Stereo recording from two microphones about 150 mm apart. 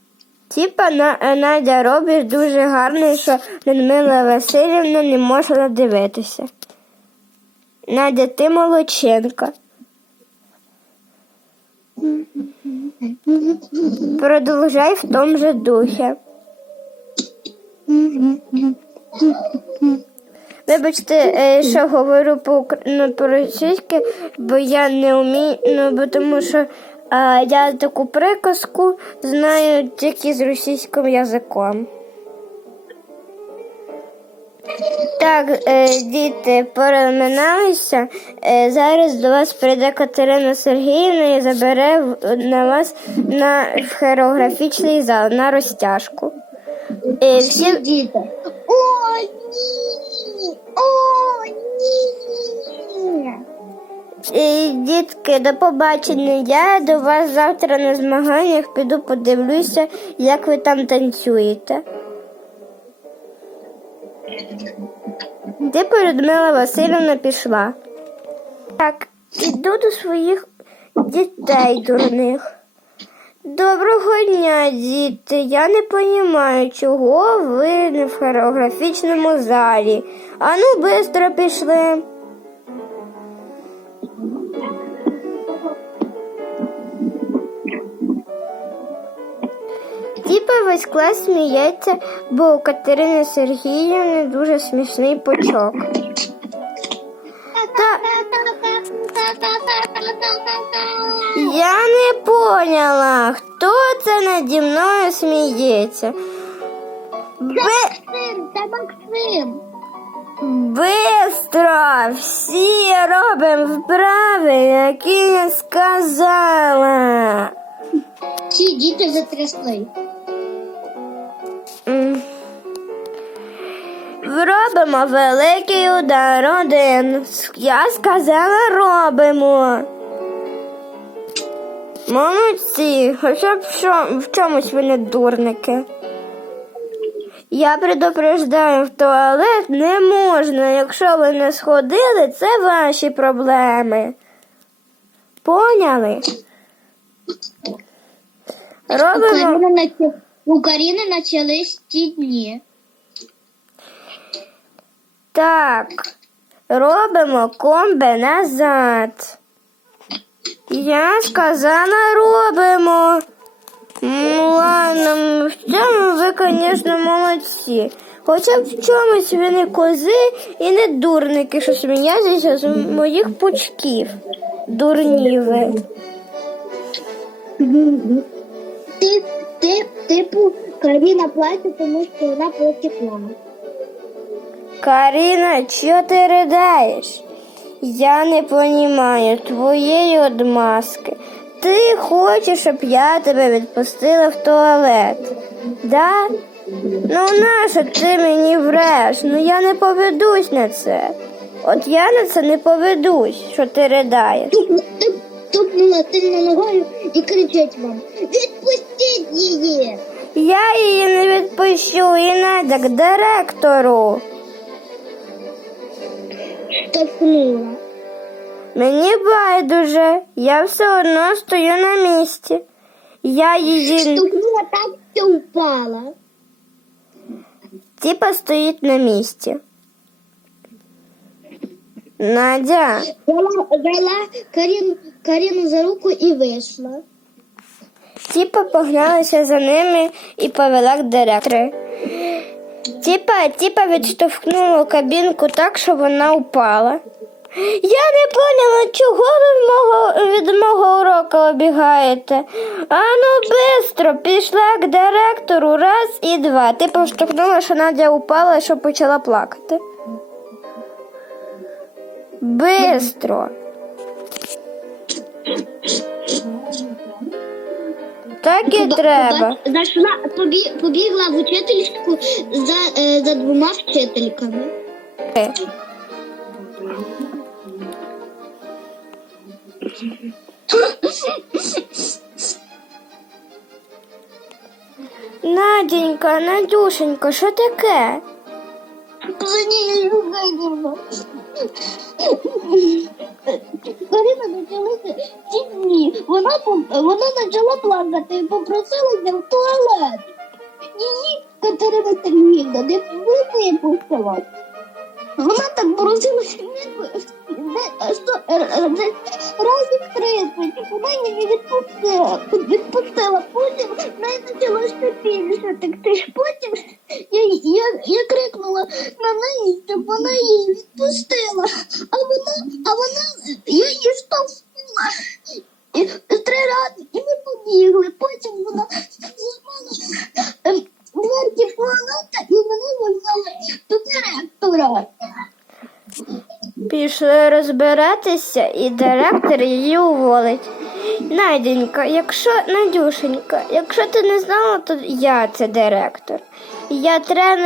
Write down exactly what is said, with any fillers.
Тіпа, Надя, робиш дуже гарно, що Людмила Васильівна не може надивитися. Надя, ти молодчинка. Продовжай в тому же духі. Вибачте, що говорю по-російськи, бо я не вмію, ну, бо тому що а, я таку приказку знаю тільки з російським язиком. Так, діти, переминалися. Зараз до вас прийде Катерина Сергіївна і забере на вас на хореографічний зал, на розтяжку. Всі діти. О, ні! О, ні! Дітки, до побачення. Я до вас завтра на змаганнях піду подивлюся, як ви там танцюєте. Типу Людмила Васильівна пішла. Так, іду до своїх дітей дурних. Доброго дня, діти. Я не розумію, чого ви не в хореографічному залі. А ну, швидко пішли. Типа весь клас сміється, бо у Катерини Сергіївни дуже смішний почок. Та... Я не поняла, хто це наді мною сміється. Максим, це Максим. Бистро, всі робимо вправи, які я сказала. Всі діти затрясли. Робимо великий удар один. Я сказала, робимо. Молодці, хоча б в чомусь ви не дурники. Я предупреждаю, в туалет не можна. Якщо ви не сходили, це ваші проблеми. Поняли? Робимо... У Каріни почались ті дні. Так, робимо комбе назад. Я сказала, робимо. Ну ладно, в цьому ви, звісно, молодці. Хоча б в чомусь ви не кози і не дурники, що сміялися з моїх пучків. Дурні ви. Ти, ти, типу, Каріна плаче, тому що вона потекла. Каріна, чого ти ридаєш? Я не понімаю твоєї одмазки. Ти хочеш, щоб я тебе відпустила в туалет, да? Ну нащо ти мені вреш? Ну я не поведусь на це. От я на це не поведусь, що ти ридаєш. Тупнула сильно ногою і кричить вам: відпустіть її! Я її не відпущу, іначе к директору. Тупнула. Мені байдуже, я все одно стою на місці. Я її... Штовхнула так, що упала. Типа стоїть на місці. Надя. Вела, вела Карину, Карину за руку і вийшла. Типа погналася за ними і повела к директору. Типа, типа відштовхнула кабінку так, що вона упала. Я не поняла, чого ви мого, від мого уроку обігаєте. А ну бистро, пішла к директору, раз і два. Ти поштовхнула, що Надя упала, що почала плакати. Бистро. Так і треба. Зайшла, побігла в учительську за, е, за двома вчительками. Наденька, Надюшенька, що таке? Карина почалася ці дні. Вона, вона почала плакати і попросилася в туалет. Її Катерина Сергіївна не випустила. Вона так просилася разів тридцять. Вона її відпустила. Відпустила. Потім неї почала ще більше текти. Потім я, я, я крикнула на неї, щоб вона її відпустила. А вона, а вона, я її штовхнула. І три рази, і ми побігли. Потім вона зламала дверки туалета і мене вигнала до директора. Пішли розбиратися, і директор її уволить. Наденька, якщо, Надюшенька, якщо ти не знала, то я це директор. Я тренер.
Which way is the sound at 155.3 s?
10° right (ahead or behind).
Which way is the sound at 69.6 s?
10° left (ahead or behind).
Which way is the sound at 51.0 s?
20° left (ahead or behind).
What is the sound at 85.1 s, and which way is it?
Music, 30° right (ahead or behind).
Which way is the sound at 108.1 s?
Centre (ahead or behind).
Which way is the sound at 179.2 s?
90° right.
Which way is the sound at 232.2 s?
20° right (ahead or behind).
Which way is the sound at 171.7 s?
10° right (ahead or behind).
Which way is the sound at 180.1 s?
25° right (ahead or behind).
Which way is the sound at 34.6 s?
Centre (ahead or behind).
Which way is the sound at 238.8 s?
20° right (ahead or behind).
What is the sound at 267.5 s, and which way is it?
Music, 90° right.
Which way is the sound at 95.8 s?
80° right.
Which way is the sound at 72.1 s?
20° left (ahead or behind).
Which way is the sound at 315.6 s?
10° right (ahead or behind).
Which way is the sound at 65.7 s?
10° right (ahead or behind).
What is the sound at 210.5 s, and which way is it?
Speech, 15° right (ahead or behind).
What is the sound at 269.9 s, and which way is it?
A woman's voice, 80° right.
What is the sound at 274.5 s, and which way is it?
Music, 90° right.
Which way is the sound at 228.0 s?
15° right (ahead or behind).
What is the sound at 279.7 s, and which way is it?
Music, centre (ahead or behind).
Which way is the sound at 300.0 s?
15° right (ahead or behind).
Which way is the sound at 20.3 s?
10° right (ahead or behind).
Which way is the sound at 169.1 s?
10° right (ahead or behind).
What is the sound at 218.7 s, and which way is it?
Speech, 20° right (ahead or behind).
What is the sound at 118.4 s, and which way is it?
Music, 65° left (ahead or behind).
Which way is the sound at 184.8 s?
15° right (ahead or behind).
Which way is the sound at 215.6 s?
90° right.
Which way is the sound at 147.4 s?
Centre (ahead or behind).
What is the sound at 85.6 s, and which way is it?
Music, 90° right.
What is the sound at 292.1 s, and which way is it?
Music, 10° right (ahead or behind).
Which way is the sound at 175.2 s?
15° right (ahead or behind).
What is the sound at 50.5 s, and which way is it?
Music, 20° left (ahead or behind).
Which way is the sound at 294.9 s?
20° right (ahead or behind).